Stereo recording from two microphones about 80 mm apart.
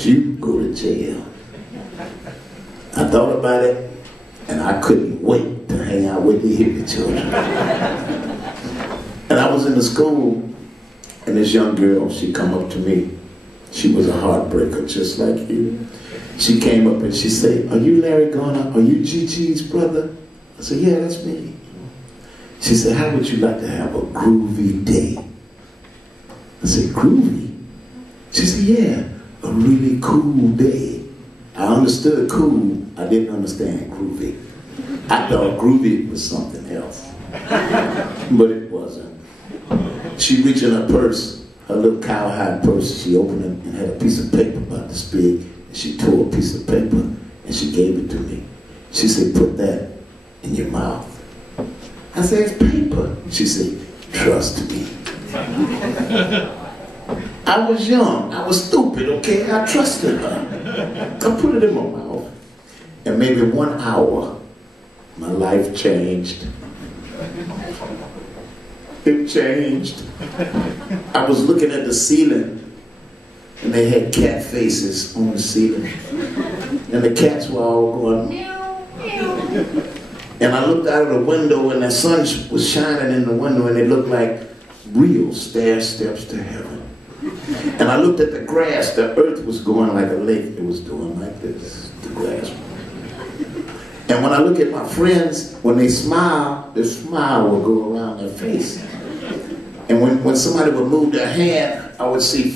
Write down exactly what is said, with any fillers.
You go to jail. I thought about it, and I couldn't wait to hang out with the hippie children. And I was in the school, and this young girl, she come up to me. She was a heartbreaker, just like you. She came up and she said, "Are you Larry Garner? Are you Gigi's brother?" I said, "Yeah, that's me." She said, "How would you like to have a groovy day?" I said, "Groovy?" She said, "Yeah, a really cool day." I understood cool. I didn't understand groovy. I thought groovy was something else. But it wasn't. She reached in her purse, her little cowhide purse. She opened it and had a piece of paper about this big. And she tore a piece of paper and she gave it to me. She said, "Put that in your mouth." I said, "It's paper." She said, "Trust me." I was young. I was stupid, okay? I trusted her. I put it in my mouth. And maybe one hour, my life changed. It changed. I was looking at the ceiling, and they had cat faces on the ceiling. And the cats were all going, meow, meow. And I looked out of the window, and the sun was shining in the window, and it looked like real stair steps to heaven. And I looked at the grass. The earth was going like a lake. It was doing like this, the grass. And when I look at my friends, when they smile, the smile would go around their face. And when, when somebody would move their hand, I would see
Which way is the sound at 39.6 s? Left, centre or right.
Centre.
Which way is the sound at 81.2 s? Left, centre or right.
Centre.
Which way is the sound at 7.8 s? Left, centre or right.
Centre.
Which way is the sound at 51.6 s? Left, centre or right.
Centre.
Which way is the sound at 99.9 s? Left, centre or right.
Centre.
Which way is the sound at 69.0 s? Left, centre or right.
Centre.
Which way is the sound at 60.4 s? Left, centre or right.
Centre.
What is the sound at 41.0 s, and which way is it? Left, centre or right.
A man's voice, centre.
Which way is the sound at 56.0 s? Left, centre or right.
Centre.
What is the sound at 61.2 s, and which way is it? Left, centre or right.
A man's voice, centre.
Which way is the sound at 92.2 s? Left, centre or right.
Centre.